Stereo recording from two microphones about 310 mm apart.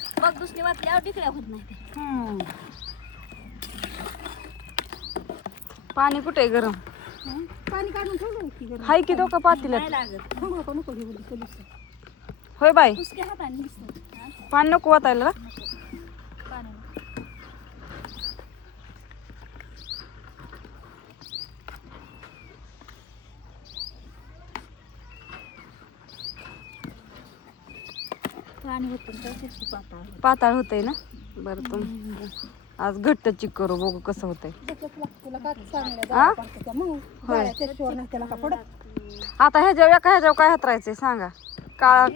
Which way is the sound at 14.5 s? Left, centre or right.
Centre.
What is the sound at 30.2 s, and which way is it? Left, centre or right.
Speech, centre.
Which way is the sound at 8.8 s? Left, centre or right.
Centre.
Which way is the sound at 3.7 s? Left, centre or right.
Left.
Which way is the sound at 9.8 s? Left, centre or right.
Left.